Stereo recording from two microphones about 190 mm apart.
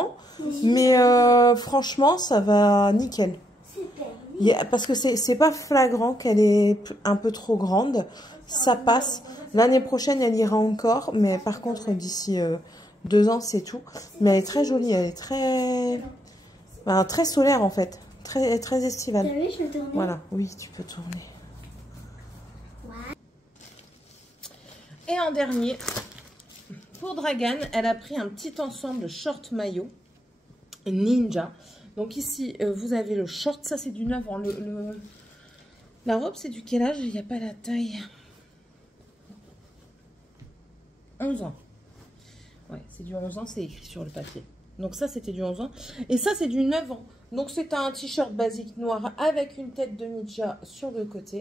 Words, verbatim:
Mais euh, franchement, ça va nickel. Super. Parce que c'est pas flagrant qu'elle est un peu trop grande. Ça passe. L'année prochaine, elle ira encore. Mais par contre, d'ici euh, deux ans, c'est tout. Mais elle est très jolie. Elle est très... Ben, très solaire, en fait. Très, très estivale. Ah oui, je peux tourner. Voilà. Oui, tu peux tourner. Ouais. Et en dernier, pour Dragan, elle a pris un petit ensemble short maillot ninja. Donc ici, euh, vous avez le short. Ça, c'est du neuf ans. Le, le... La robe, c'est du quel âge? Il n'y a pas la taille. onze ans. Ouais, c'est du onze ans, c'est écrit sur le papier. Donc ça, c'était du onze ans. Et ça, c'est du neuf ans. Donc c'est un t-shirt basique noir avec une tête de ninja sur le côté.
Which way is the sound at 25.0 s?
5° left (ahead or behind).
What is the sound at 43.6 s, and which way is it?
A woman's voice, centre (ahead or behind).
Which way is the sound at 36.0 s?
Centre (ahead or behind).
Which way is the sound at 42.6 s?
5° left (ahead or behind).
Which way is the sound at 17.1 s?
20° left (ahead or behind).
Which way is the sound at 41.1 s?
10° left (ahead or behind).